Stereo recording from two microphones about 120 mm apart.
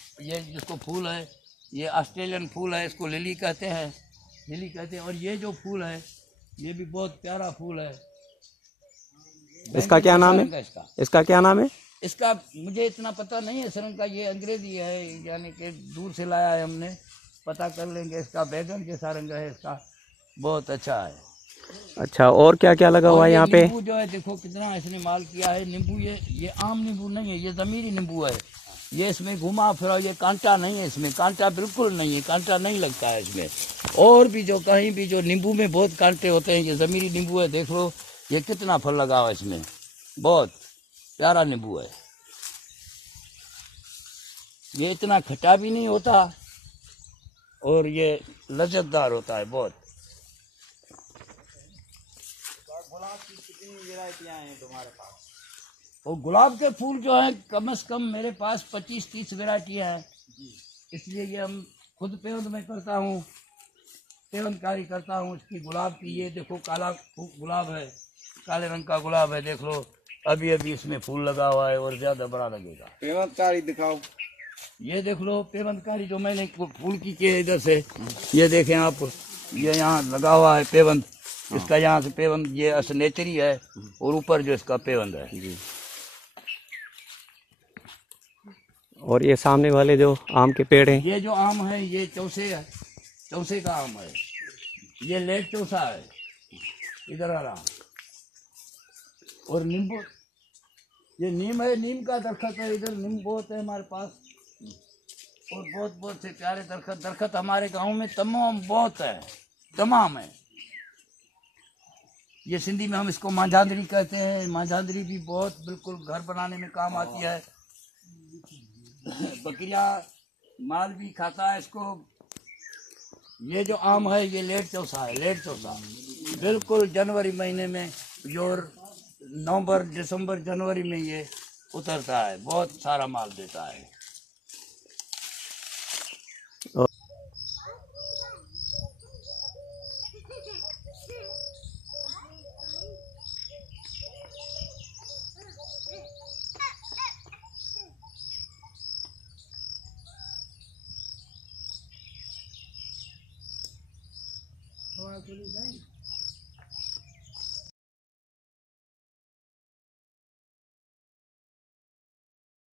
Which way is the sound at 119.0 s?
40° left (ahead or behind).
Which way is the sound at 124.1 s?
40° left (ahead or behind).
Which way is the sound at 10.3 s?
55° left (ahead or behind).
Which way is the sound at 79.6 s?
5° right (ahead or behind).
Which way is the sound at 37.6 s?
40° left (ahead or behind).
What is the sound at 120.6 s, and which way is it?
Speech, 35° left (ahead or behind).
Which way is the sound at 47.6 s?
85° left.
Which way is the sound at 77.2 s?
75° left (ahead or behind).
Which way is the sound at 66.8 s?
30° left (ahead or behind).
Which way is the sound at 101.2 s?
25° left (ahead or behind).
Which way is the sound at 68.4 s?
15° left (ahead or behind).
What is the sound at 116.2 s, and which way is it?
Speech, 20° left (ahead or behind).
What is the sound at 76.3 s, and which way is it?
Speech, 35° left (ahead or behind).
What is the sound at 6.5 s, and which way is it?
Speech, 60° left (ahead or behind).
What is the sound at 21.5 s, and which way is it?
Speech, 10° right (ahead or behind).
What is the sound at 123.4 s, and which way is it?
Speech, 55° left (ahead or behind).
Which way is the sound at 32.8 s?
90° left.